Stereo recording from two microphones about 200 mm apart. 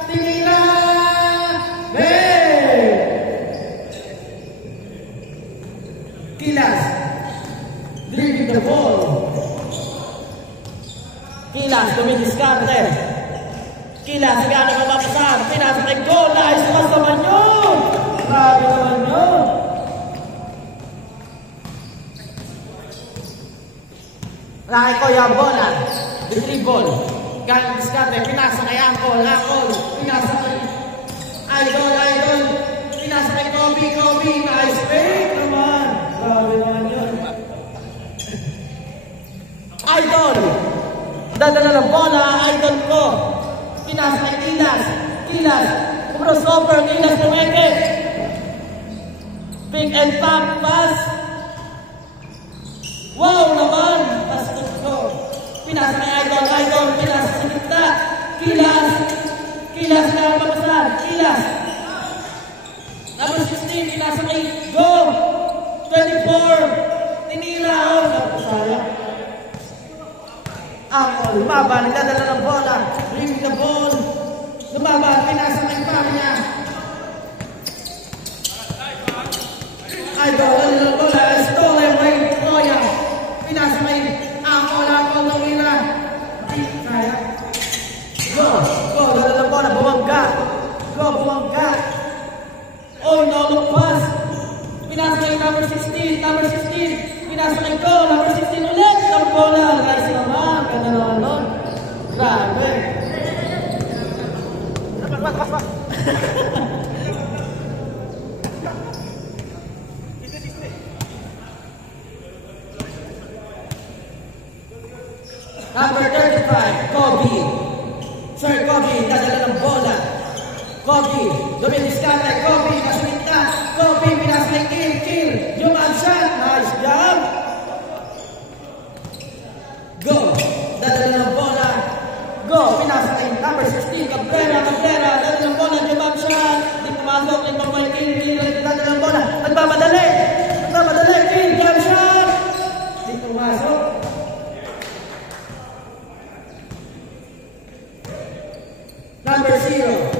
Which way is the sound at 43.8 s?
20° right (ahead or behind).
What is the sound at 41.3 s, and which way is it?
A man's voice, 5° right (ahead or behind).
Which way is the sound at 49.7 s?
25° right (ahead or behind).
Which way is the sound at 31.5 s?
45° left (ahead or behind).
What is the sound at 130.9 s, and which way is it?
Music, 40° left (ahead or behind).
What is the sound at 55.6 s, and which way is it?
Speech, 30° right (ahead or behind).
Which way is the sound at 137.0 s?
30° right (ahead or behind).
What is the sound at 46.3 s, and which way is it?
A man's voice, 20° right (ahead or behind).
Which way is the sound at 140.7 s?
15° left (ahead or behind).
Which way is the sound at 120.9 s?
35° left (ahead or behind).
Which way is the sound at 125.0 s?
40° left (ahead or behind).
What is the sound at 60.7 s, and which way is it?
Speech, 35° right (ahead or behind).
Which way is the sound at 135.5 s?
30° right (ahead or behind).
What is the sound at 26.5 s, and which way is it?
Speech, 35° left (ahead or behind).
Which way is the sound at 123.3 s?
40° left (ahead or behind).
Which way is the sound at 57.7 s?
30° right (ahead or behind).